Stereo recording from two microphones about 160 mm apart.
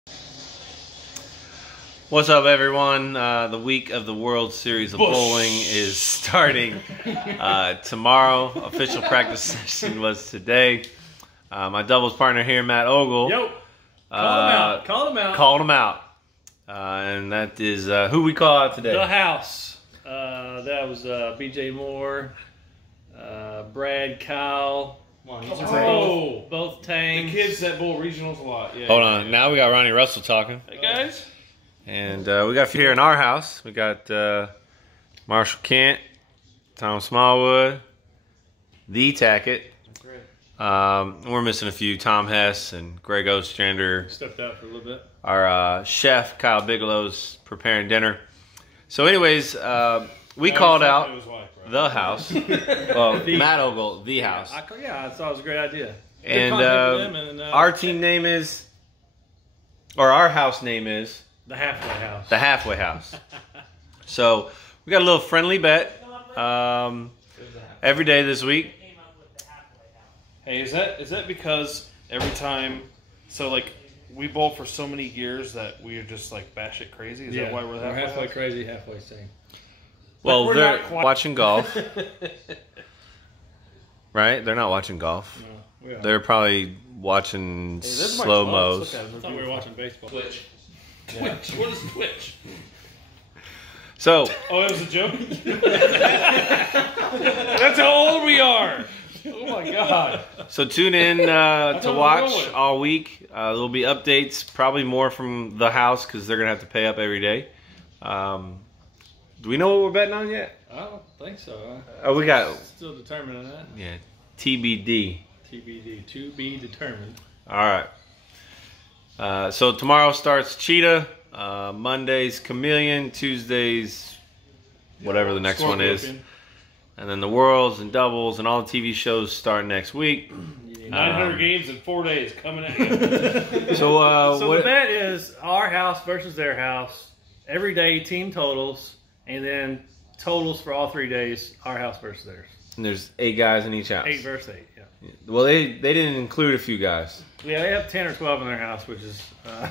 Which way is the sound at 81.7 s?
15° left (ahead or behind).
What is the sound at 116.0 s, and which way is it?
Speech, 30° right (ahead or behind).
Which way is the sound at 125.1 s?
15° left (ahead or behind).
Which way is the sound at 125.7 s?
5° right (ahead or behind).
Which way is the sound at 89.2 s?
80° right.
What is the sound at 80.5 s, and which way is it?
Speech, 30° right (ahead or behind).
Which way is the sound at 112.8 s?
30° right (ahead or behind).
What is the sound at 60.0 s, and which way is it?
Speech, 5° right (ahead or behind).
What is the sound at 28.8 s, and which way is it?
Speech, 50° right (ahead or behind).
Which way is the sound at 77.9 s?
90° right.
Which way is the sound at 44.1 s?
30° right (ahead or behind).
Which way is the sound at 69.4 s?
Centre (ahead or behind).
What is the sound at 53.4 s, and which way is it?
Speech, 30° left (ahead or behind).